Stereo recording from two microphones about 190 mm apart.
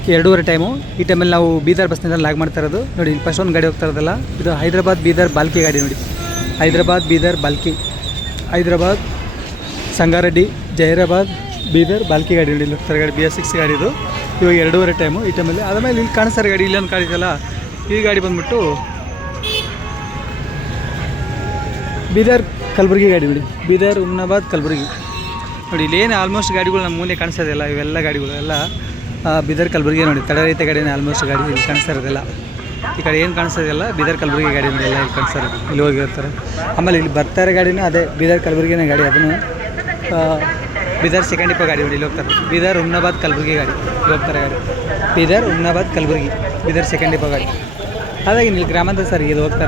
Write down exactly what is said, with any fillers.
ಎರಡೂವರೆ ಟೈಮು. ಈ ಟೈಮಲ್ಲಿ ನಾವು ಬೀದರ್ ಬಸ್ನಿಂದ ಲಾಗ್ ಮಾಡ್ತಾ ಇರೋದು. ನೋಡಿ ಫಸ್ಟ್ ಒಂದು ಗಾಡಿ ಹೋಗ್ತಾ ಇರೋದಲ್ಲ, ಇದು ಹೈದರಾಬಾದ್ ಬೀದರ್ ಬಾಲ್ಕಿ ಗಾಡಿ. ನೋಡಿ ಹೈದರಾಬಾದ್ ಬೀದರ್ ಬಾಲ್ಕಿ, ಹೈದರಾಬಾದ್ ಸಂಗಾರೆಡ್ಡಿ ಜಹೀರಾಬಾದ್ ಬೀದರ್ ಬಾಲ್ಕಿ ಗಾಡಿ. ನೋಡಿ ಇಲ್ಲಿ ಹೋಗ್ತಾರೆ ಗಾಡಿ, ಬಿ ಎಸ್ ಸಿಕ್ಸ್ ಗಾಡಿ ಇದು. ಇವಾಗ ಎರಡೂವರೆ ಟೈಮು ಈ ಟೈಮಲ್ಲಿ. ಆದಮೇಲೆ ಇಲ್ಲಿ ಕಾಣಿಸ್ತಾರೆ ಗಾಡಿ, ಇಲ್ಲೊಂದು ಕಾಣಿಸಲ್ಲ. ಈ ಗಾಡಿ ಬಂದ್ಬಿಟ್ಟು ಬೀದರ್ ಕಲಬುರಗಿ ಗಾಡಿ. ನೋಡಿ ಬೀದರ್ ಹುಮ್ನಾಬಾದ್ ಕಲಬುರಗಿ. ನೋಡಿ ಇಲ್ಲಿ ಏನು ಆಲ್ಮೋಸ್ಟ್ ಗಾಡಿಗಳು ನಮ್ಮ ಮುಂದೆ ಕಾಣಿಸ್ತಾ ಇದೆಯಲ್ಲ, ಇವೆಲ್ಲ ಗಾಡಿಗಳು ಎಲ್ಲ ಬೀದರ್ ಕಲಬುರಗಿ. ನೋಡಿ ತಡ ರೈತ ಗಾಡಿನೇ ಆಲ್ಮೋಸ್ಟ್ ಗಾಡಿ ಇಲ್ಲಿ ಕಾಣಿಸ್ತಾ ಇರೋದಿಲ್ಲ. ಈ ಕಡೆ ಏನು ಕಾಣಿಸ್ತಾ ಇದೆಯಲ್ಲ ಬೀದರ್ ಕಲಬುರಗಿ ಗಾಡಿ ನೋಡಿ, ಎಲ್ಲ ಇಲ್ಲಿ ಕಾಣಿಸ್ತಾ ಇರೋದು. ಇಲ್ಲಿ ಹೋಗಿರ್ತಾರೆ. ಆಮೇಲೆ ಇಲ್ಲಿ ಬರ್ತಾರೆ ಗಾಡಿನೂ ಅದೇ ಬೀದರ್ ಕಲಬುರಗಿನೇ ಗಾಡಿ, ಅದನ್ನು ಬೀದರ್ ಸೆಕೆಂಡ್ ಇಪ್ಪ ಗಾಡಿ ನೋಡಿ ಇಲ್ಲಿ ಹೋಗ್ತಾರೆ. ಬೀದರ್ ಹುಮ್ನಾಬಾದ್ ಕಲಬುರಗಿ ಗಾಡಿ ಇಲ್ಲಿ ಹೋಗ್ತಾರೆ ಗಾಡಿ, ಬೀದರ್ ಹುಮ್ನಾಬಾದ್ ಕಲಬುರಗಿ ಬೀದರ್ ಸೆಕೆಂಡ್ ಇಪ್ಪ ಗಾಡಿ. ಹಾಗಾಗಿ ಇಲ್ಲಿ ಗ್ರಾಮಾಂತರ ಸರ್ ಇದು ಹೋಗ್ತಾರೆ.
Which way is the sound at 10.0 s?
20° left (ahead or behind).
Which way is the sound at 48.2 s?
25° left (ahead or behind).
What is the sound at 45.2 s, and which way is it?
Speech, 25° left (ahead or behind).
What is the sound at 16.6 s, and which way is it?
Speech, 5° left (ahead or behind).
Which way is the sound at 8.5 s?
10° left (ahead or behind).